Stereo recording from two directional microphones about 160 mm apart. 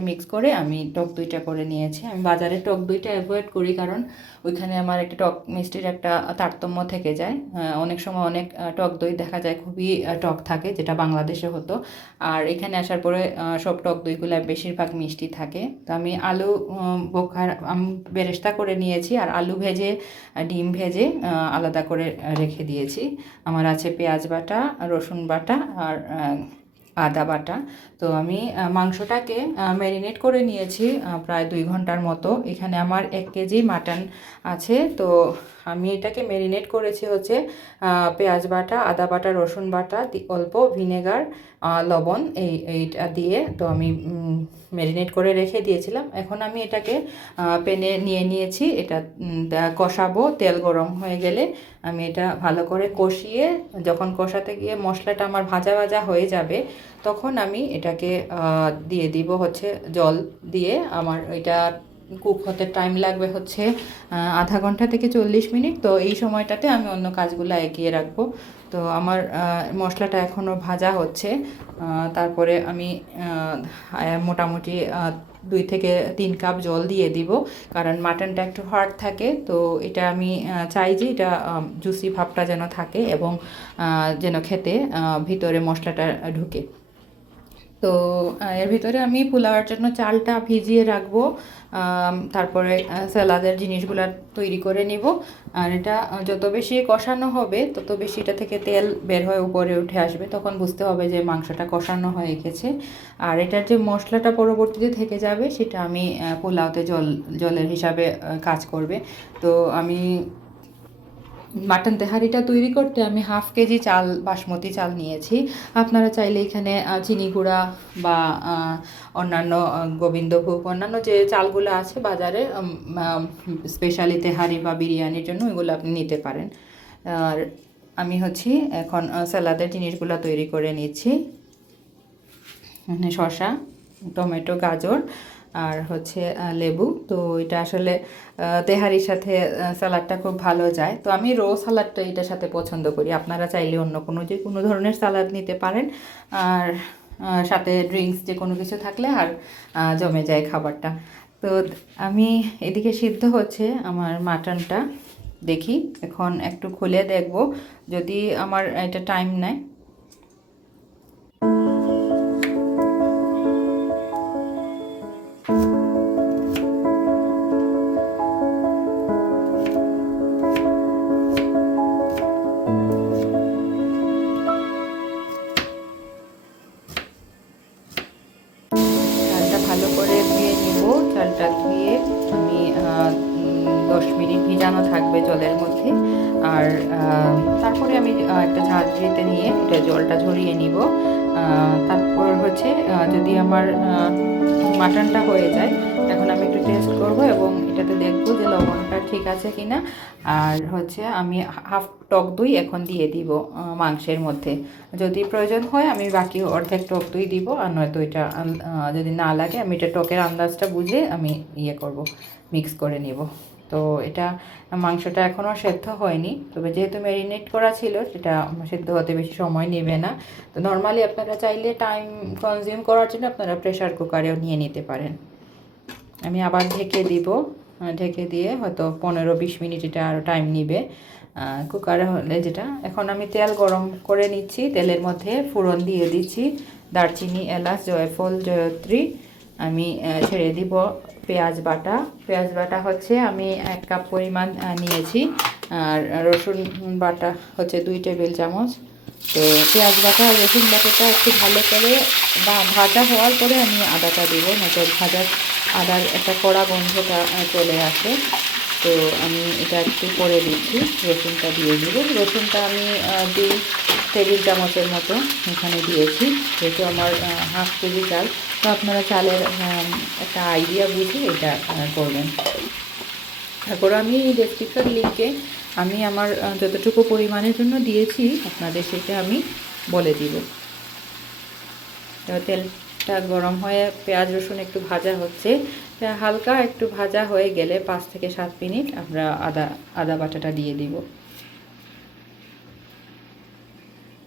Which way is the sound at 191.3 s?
Centre (ahead or behind).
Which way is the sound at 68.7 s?
15° left (ahead or behind).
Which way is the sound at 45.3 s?
15° left (ahead or behind).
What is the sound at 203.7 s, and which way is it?
Speech, 10° left (ahead or behind).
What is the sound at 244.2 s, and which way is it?
A woman's voice, 10° left (ahead or behind).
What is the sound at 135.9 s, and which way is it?
Speech, 10° left (ahead or behind).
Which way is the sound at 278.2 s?
10° left (ahead or behind).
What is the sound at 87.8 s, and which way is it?
Speech, 10° left (ahead or behind).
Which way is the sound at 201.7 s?
10° left (ahead or behind).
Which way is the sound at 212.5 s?
15° left (ahead or behind).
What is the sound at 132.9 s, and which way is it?
Speech, 10° left (ahead or behind).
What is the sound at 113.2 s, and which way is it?
A woman's voice, 20° left (ahead or behind).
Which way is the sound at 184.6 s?
5° left (ahead or behind).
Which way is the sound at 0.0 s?
10° left (ahead or behind).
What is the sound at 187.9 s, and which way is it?
Speech, 5° left (ahead or behind).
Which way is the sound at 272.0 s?
10° left (ahead or behind).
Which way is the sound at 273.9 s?
10° left (ahead or behind).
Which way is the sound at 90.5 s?
10° left (ahead or behind).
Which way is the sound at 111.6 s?
20° left (ahead or behind).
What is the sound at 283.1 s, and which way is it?
Speech, 10° left (ahead or behind).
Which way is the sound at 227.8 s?
5° left (ahead or behind).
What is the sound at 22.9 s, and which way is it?
A woman's voice, 10° left (ahead or behind).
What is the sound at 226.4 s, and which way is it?
Speech, 5° left (ahead or behind).